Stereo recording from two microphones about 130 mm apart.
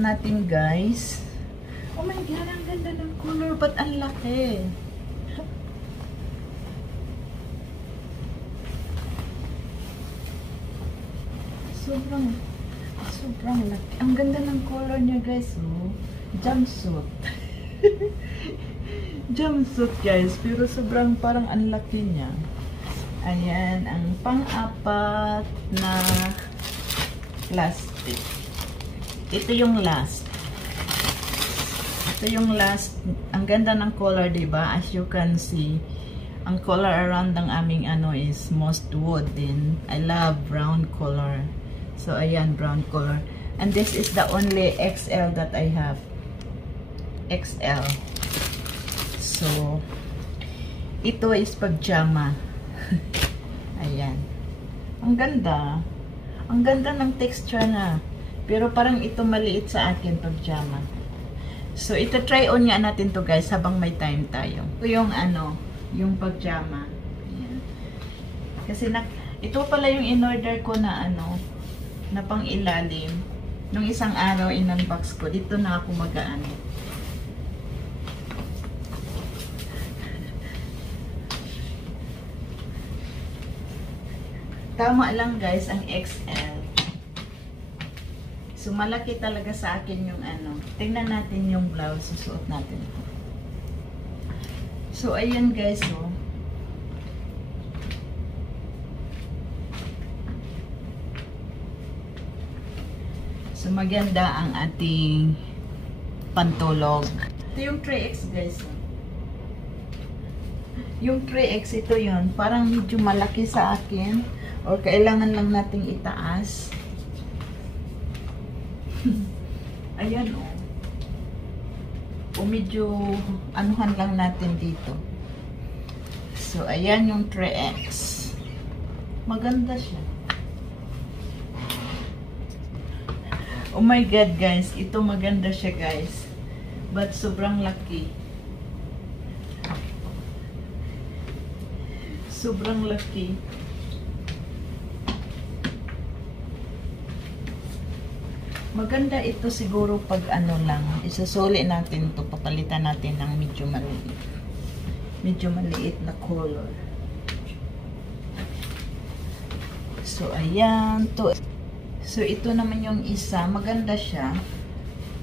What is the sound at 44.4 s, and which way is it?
Speech, 20° left (ahead or behind).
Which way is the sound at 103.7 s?
5° right (ahead or behind).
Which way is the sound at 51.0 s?
10° left (ahead or behind).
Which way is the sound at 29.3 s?
10° left (ahead or behind).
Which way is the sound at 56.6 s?
10° left (ahead or behind).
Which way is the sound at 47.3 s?
10° left (ahead or behind).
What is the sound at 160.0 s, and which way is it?
Speech, 5° left (ahead or behind).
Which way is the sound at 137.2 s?
5° right (ahead or behind).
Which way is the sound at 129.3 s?
5° right (ahead or behind).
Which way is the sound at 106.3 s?
5° right (ahead or behind).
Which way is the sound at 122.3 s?
5° right (ahead or behind).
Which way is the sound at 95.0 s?
Centre (ahead or behind).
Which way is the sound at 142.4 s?
5° right (ahead or behind).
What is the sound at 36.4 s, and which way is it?
Speech, 5° left (ahead or behind).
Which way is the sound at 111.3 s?
5° right (ahead or behind).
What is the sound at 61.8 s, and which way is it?
A woman's voice, 5° left (ahead or behind).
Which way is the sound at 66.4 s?
Centre (ahead or behind).